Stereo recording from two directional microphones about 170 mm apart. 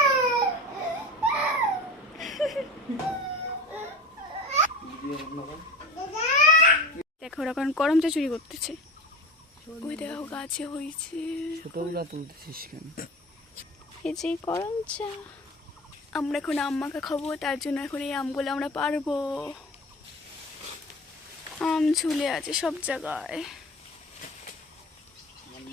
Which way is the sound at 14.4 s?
20° left (ahead or behind).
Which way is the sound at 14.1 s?
5° left (ahead or behind).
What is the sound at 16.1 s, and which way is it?
Speech, 5° left (ahead or behind).